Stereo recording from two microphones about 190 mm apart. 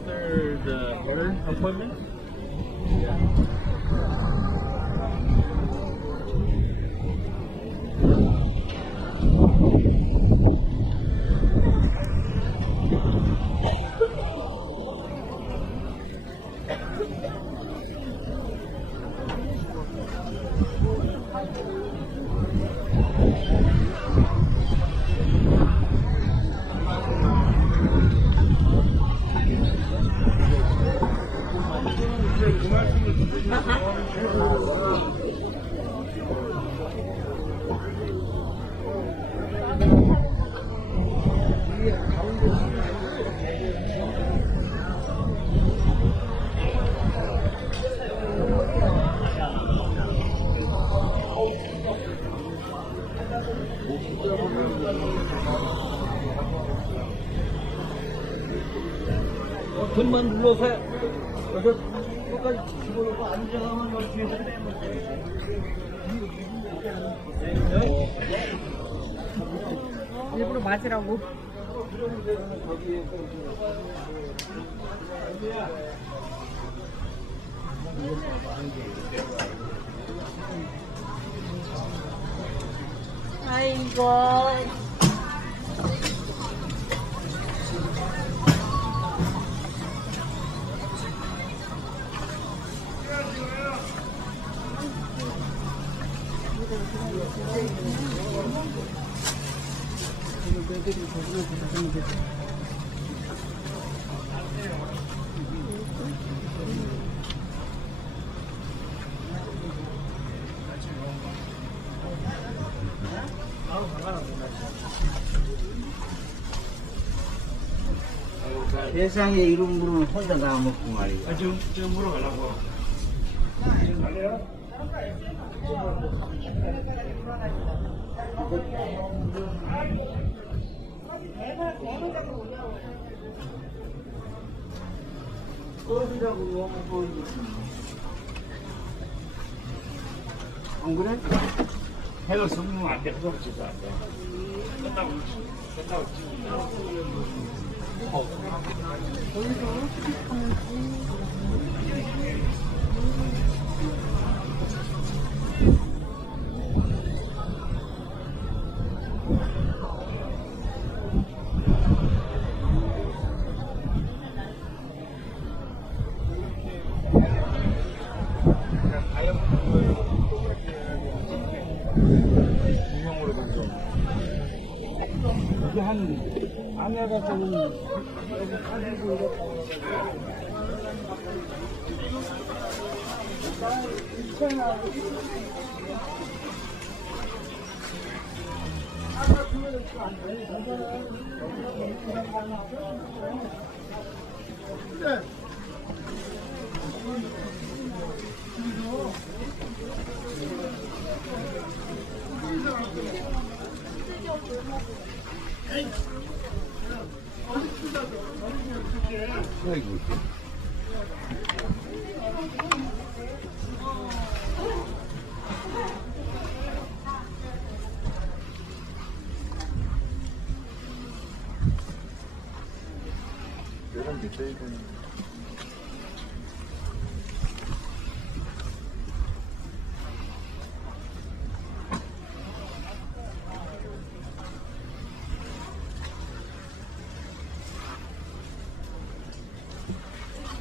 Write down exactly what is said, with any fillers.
After the hair appointment? Yeah. 버튼만 눌러서 그래서 끝까지 집어넣고 안정하면 여기 뒤에서 빼면 돼. 일부러 맞으라고. 아이고. 세상에 이런 물은 혼자 다 먹고 말이야. 아, 지금, 지금 물어가려고. 꺼지라고 안 그래? 해도 성공 안 돼. 그거 찍어 안 돼. 끝나고 끝나고 찍어. 거기서 어떻게 하는지. 이게 한 안에가 좀 여기 가지고 이렇게 아까 그거는 안 돼. 근데 아이고. 이런 밑에 있는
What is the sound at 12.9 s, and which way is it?
Vehicle, 10° right (ahead or behind).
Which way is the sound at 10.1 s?
25° left (ahead or behind).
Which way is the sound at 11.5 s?
10° right (ahead or behind).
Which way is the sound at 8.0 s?
30° left (ahead or behind).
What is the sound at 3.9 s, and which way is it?
Music, 20° right (ahead or behind).